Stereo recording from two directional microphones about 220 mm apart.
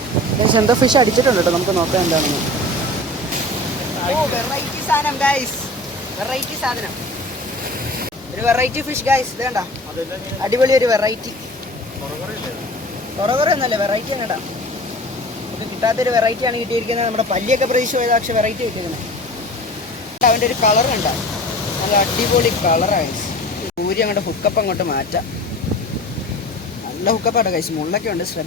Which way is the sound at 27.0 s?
40° left (ahead or behind).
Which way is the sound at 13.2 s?
25° right (ahead or behind).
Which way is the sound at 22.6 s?
35° left (ahead or behind).